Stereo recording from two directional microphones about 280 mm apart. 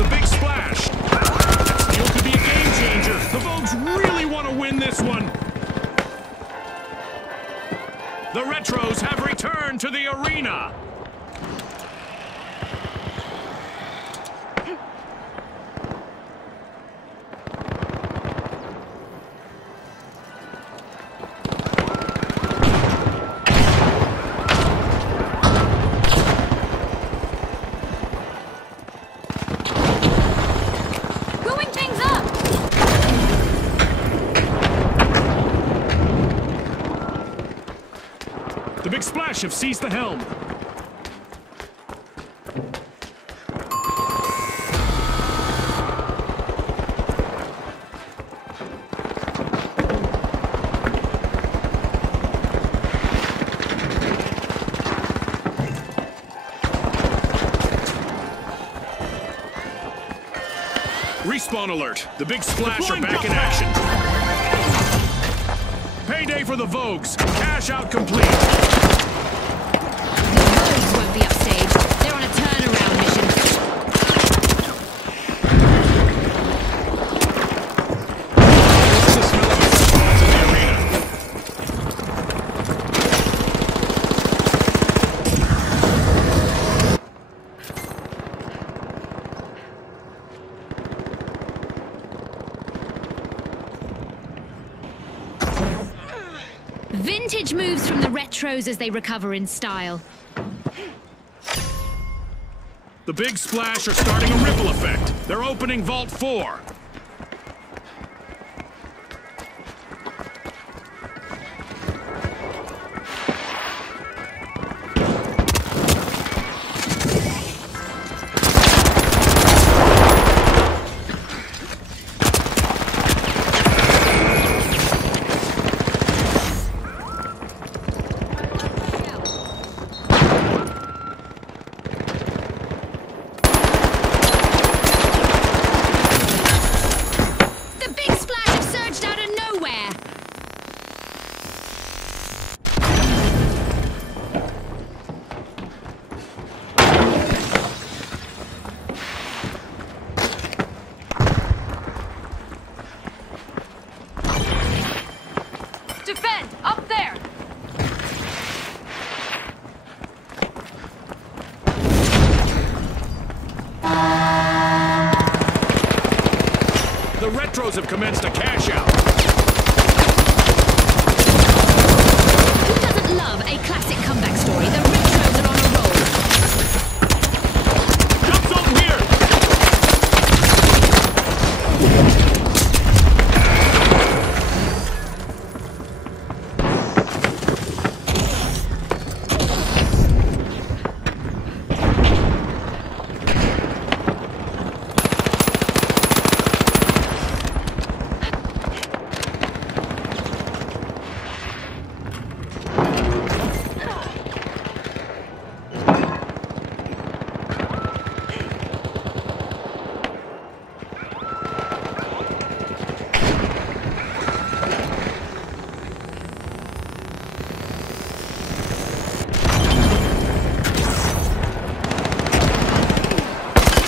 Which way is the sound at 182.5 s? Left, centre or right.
Centre.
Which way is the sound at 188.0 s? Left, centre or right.
Right.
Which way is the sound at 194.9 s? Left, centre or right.
Centre.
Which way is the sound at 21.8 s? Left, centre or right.
Right.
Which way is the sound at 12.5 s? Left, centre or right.
Centre.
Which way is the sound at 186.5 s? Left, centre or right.
Centre.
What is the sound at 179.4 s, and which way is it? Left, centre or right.
Gunshot, centre.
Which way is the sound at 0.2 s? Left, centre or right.
Centre.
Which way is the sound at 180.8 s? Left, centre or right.
Centre.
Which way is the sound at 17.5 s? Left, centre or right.
Centre.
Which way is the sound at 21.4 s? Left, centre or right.
Centre.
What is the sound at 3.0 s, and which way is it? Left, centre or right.
Music, centre.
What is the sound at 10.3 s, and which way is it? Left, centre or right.
Speech, centre.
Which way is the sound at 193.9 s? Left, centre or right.
Centre.